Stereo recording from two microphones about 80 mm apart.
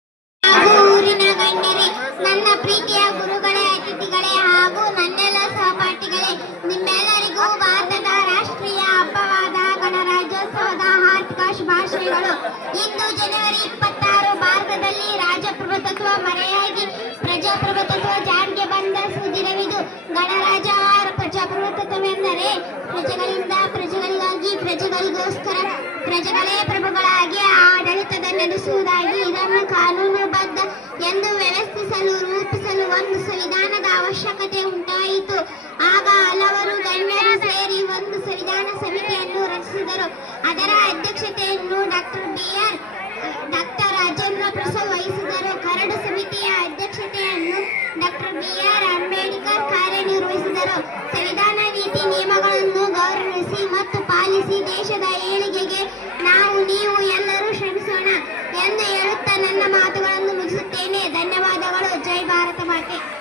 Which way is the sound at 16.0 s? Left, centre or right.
Left.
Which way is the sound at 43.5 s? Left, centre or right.
Left.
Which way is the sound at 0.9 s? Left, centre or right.
Left.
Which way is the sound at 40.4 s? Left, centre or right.
Left.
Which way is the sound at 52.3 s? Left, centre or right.
Left.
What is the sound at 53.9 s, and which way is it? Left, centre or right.
Child singing, left.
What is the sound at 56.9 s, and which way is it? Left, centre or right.
Music, left.